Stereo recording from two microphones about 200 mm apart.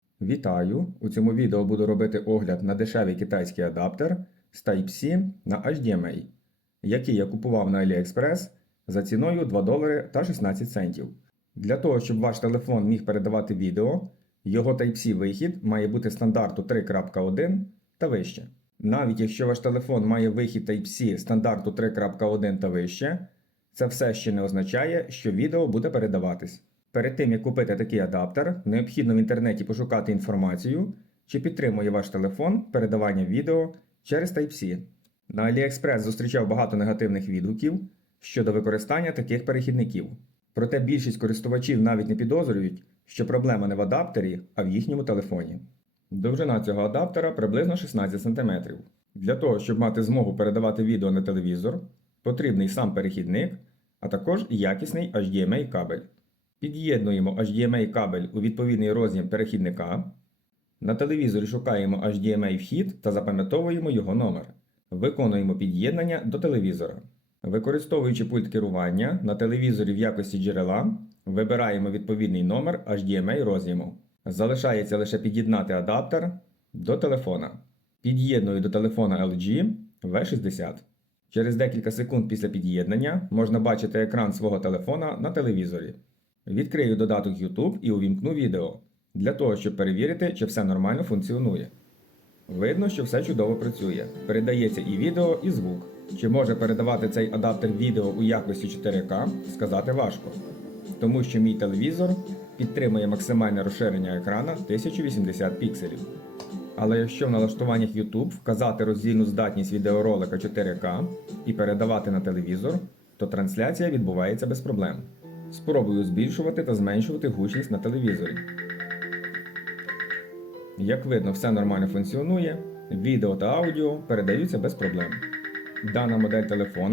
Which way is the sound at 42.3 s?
45° left (ahead or behind).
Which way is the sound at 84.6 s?
55° left (ahead or behind).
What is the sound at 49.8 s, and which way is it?
Speech, 55° left (ahead or behind).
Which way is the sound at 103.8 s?
45° left (ahead or behind).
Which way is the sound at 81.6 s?
35° left (ahead or behind).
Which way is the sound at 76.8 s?
55° left (ahead or behind).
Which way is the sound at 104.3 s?
30° left (ahead or behind).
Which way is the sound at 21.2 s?
45° left (ahead or behind).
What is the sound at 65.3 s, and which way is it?
Speech, 35° left (ahead or behind).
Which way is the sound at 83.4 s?
55° left (ahead or behind).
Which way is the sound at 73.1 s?
50° left (ahead or behind).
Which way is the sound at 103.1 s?
30° left (ahead or behind).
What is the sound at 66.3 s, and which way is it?
Speech, 55° left (ahead or behind).